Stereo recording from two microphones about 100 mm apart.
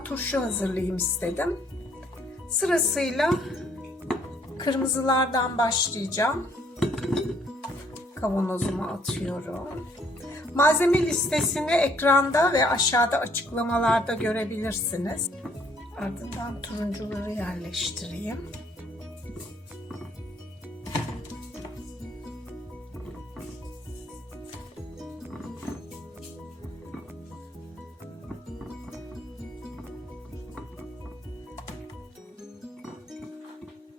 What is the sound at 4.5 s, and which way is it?
A woman's voice, 45° left (ahead or behind).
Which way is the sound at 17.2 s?
20° left (ahead or behind).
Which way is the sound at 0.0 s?
15° left (ahead or behind).